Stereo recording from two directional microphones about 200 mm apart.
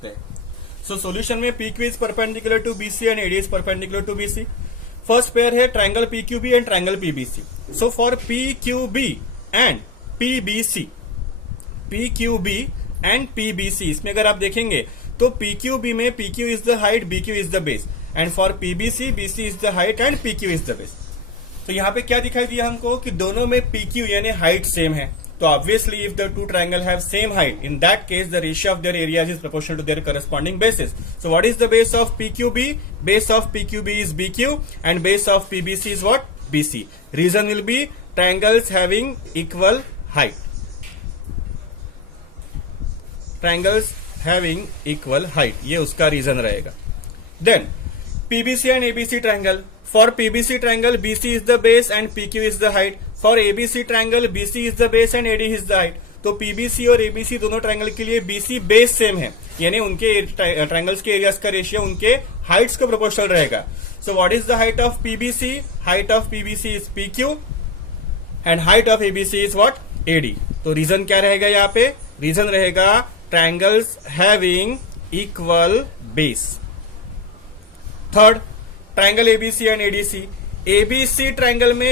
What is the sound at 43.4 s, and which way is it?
Speech, 45° left (ahead or behind).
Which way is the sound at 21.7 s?
40° left (ahead or behind).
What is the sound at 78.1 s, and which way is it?
A man's voice, 45° left (ahead or behind).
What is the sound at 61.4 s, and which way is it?
A man's voice, 40° left (ahead or behind).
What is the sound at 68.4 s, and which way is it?
A man's voice, 35° left (ahead or behind).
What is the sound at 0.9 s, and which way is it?
A man's voice, 30° left (ahead or behind).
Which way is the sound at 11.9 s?
45° left (ahead or behind).